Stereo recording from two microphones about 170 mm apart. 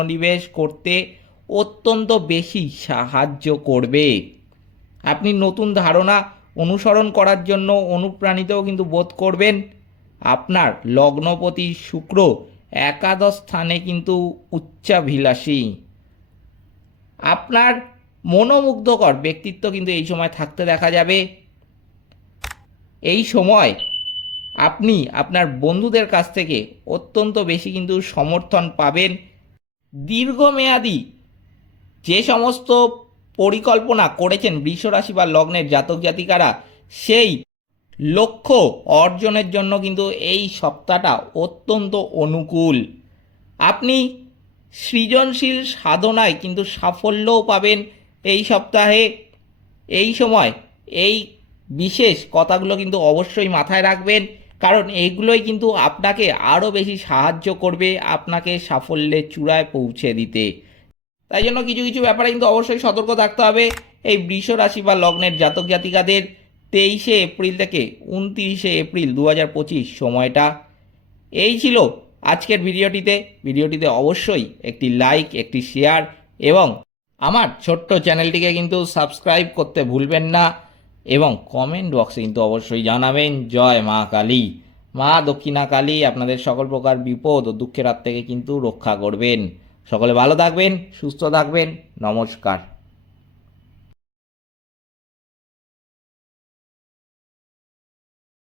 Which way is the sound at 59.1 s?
40° left (ahead or behind).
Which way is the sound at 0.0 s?
45° left (ahead or behind).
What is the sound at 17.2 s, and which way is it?
Speech, 60° left (ahead or behind).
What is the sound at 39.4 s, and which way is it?
Speech, 40° left (ahead or behind).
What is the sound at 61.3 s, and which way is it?
Speech, 40° left (ahead or behind).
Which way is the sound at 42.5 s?
45° left (ahead or behind).